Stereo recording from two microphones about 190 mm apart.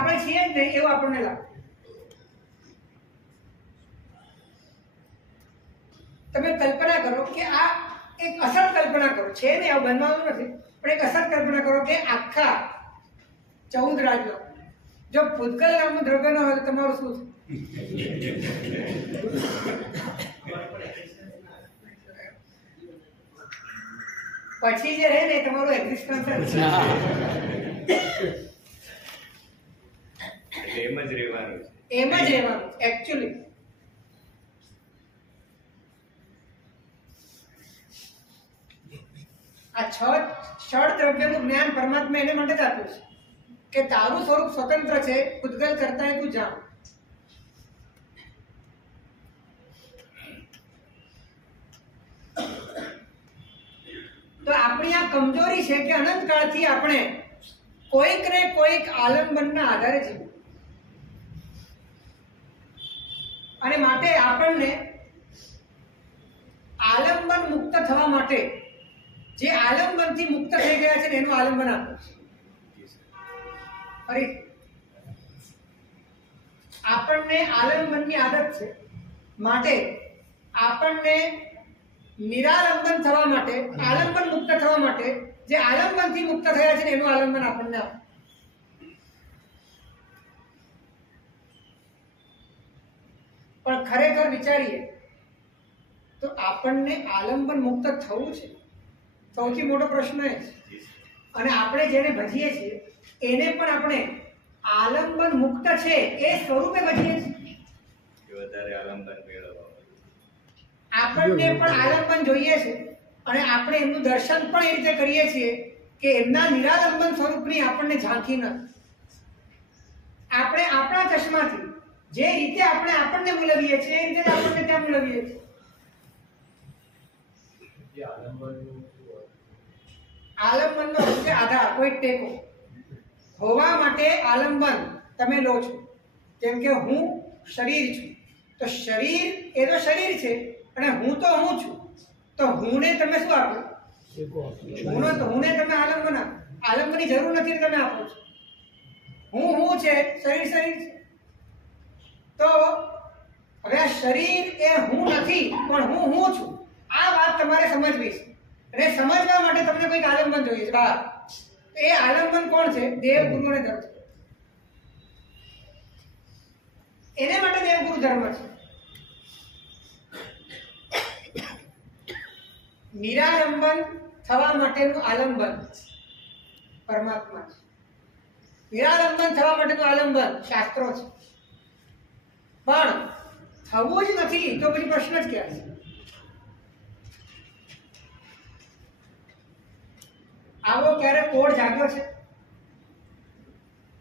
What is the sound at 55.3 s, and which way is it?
A man's voice, 55° left (ahead or behind).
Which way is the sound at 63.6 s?
55° left (ahead or behind).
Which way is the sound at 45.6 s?
50° left (ahead or behind).